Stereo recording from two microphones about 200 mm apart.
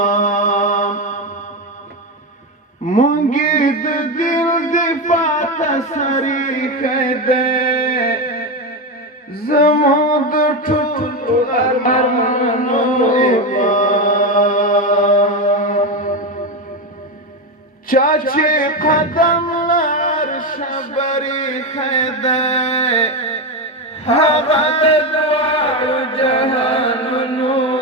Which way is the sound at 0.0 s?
40° left (ahead or behind).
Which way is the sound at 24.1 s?
30° left (ahead or behind).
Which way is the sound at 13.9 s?
40° left (ahead or behind).